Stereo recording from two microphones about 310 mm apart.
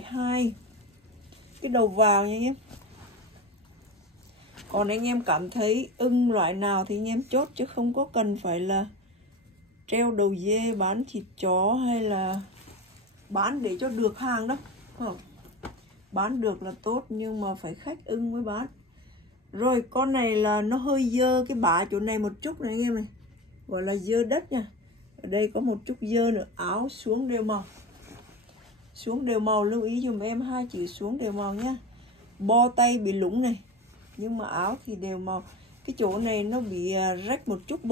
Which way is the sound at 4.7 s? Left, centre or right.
Centre.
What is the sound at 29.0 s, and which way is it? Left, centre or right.
A woman's voice, centre.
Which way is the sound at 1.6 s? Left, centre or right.
Centre.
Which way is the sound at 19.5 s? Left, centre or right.
Centre.